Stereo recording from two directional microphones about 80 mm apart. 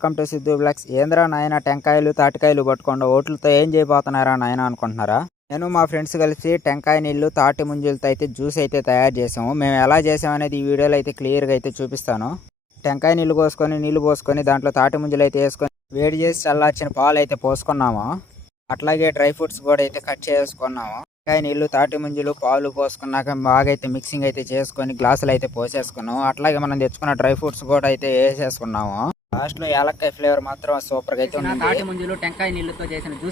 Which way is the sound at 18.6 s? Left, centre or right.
Left.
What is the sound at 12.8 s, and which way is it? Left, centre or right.
Speech, left.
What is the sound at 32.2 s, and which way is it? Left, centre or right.
Speech, centre.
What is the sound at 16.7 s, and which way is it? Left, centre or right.
Speech, left.